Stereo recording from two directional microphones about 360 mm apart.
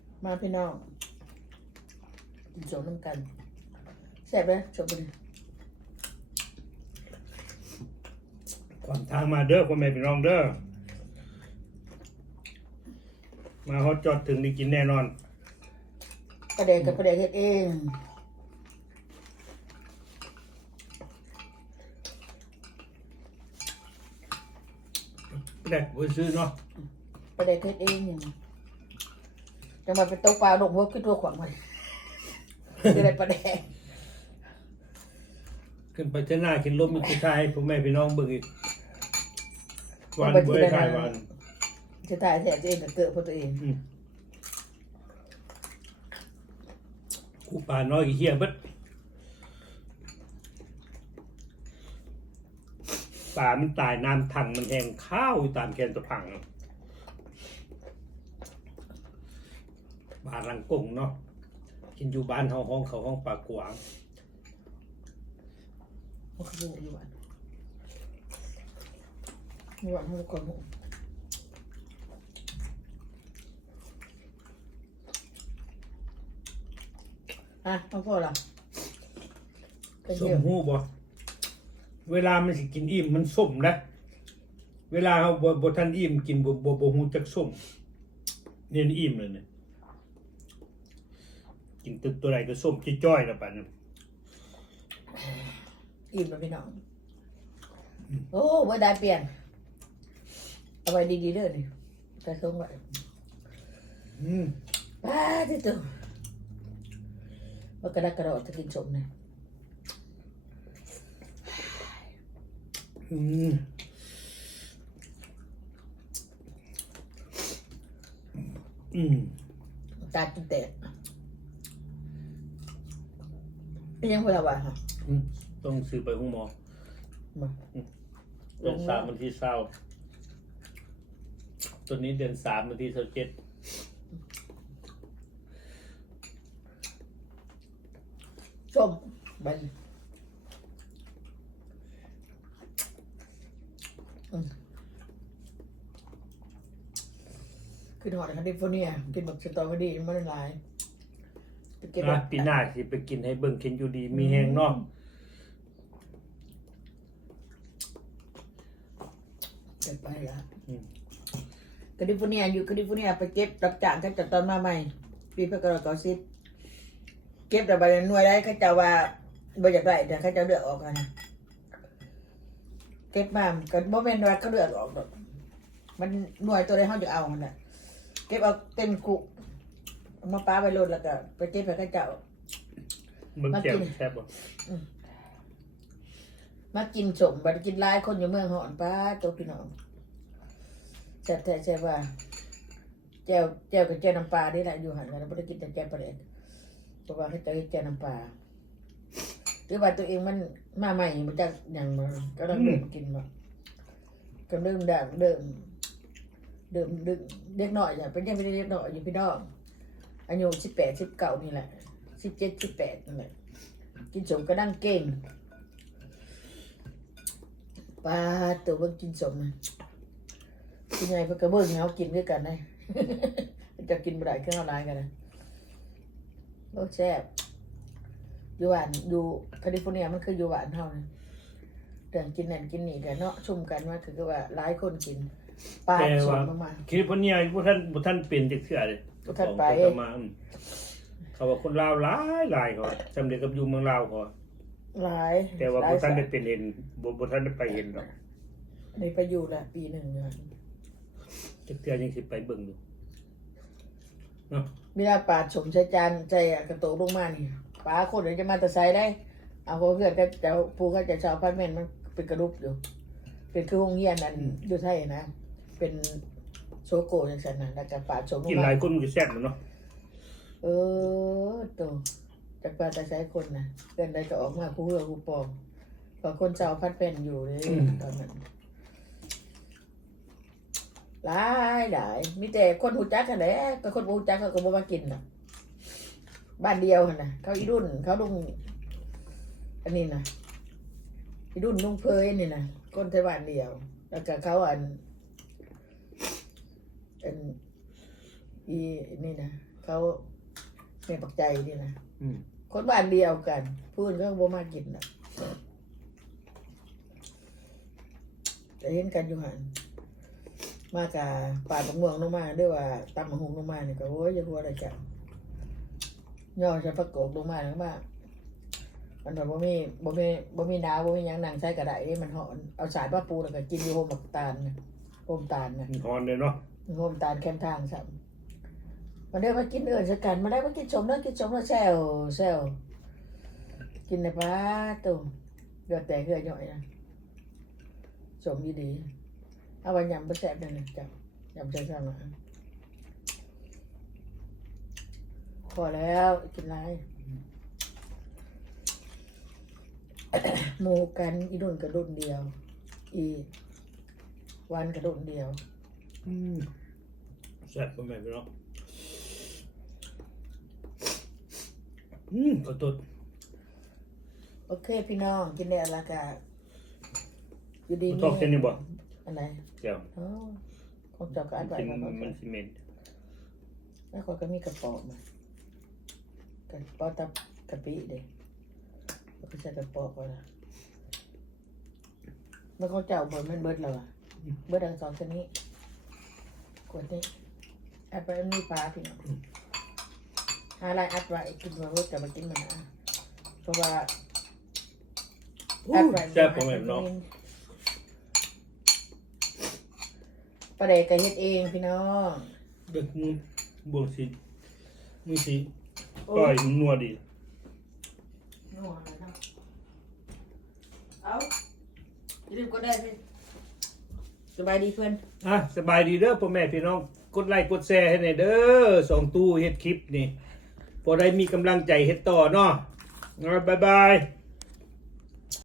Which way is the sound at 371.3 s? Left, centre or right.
Centre.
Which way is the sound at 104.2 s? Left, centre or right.
Centre.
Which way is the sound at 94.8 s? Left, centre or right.
Centre.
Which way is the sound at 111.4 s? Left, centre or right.
Centre.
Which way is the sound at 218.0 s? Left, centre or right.
Centre.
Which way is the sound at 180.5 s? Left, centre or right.
Centre.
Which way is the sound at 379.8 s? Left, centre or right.
Centre.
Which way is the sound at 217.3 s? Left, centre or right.
Centre.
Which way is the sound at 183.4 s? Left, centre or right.
Centre.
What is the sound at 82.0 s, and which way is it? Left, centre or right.
Speech, centre.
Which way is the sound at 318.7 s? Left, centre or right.
Centre.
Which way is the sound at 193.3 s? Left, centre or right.
Centre.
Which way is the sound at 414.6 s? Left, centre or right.
Centre.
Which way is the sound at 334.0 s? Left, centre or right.
Centre.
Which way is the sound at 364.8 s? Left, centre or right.
Centre.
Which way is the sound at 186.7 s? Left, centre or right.
Centre.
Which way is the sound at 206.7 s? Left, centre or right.
Centre.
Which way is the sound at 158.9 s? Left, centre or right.
Centre.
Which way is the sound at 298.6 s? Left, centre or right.
Centre.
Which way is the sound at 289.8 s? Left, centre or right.
Centre.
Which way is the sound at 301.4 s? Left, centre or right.
Centre.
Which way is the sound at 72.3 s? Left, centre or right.
Centre.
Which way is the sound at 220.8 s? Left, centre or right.
Centre.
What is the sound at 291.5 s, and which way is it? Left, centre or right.
Speech, centre.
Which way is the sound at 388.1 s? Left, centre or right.
Centre.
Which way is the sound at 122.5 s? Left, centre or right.
Centre.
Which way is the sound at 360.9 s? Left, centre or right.
Centre.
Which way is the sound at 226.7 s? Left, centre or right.
Centre.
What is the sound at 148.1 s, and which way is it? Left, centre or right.
Speech, centre.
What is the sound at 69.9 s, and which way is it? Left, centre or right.
Speech, centre.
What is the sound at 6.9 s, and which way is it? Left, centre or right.
Dishes, centre.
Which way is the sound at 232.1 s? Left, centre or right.
Centre.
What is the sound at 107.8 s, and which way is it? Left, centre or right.
Speech, centre.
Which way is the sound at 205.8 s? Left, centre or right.
Centre.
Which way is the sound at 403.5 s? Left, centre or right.
Centre.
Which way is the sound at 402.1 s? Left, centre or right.
Centre.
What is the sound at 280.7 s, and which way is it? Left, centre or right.
Mechanisms, centre.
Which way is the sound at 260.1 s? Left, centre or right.
Centre.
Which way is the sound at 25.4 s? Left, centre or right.
Centre.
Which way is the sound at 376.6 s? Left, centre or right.
Centre.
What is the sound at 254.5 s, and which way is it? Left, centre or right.
A woman's voice, centre.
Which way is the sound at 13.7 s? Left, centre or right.
Centre.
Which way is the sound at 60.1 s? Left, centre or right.
Centre.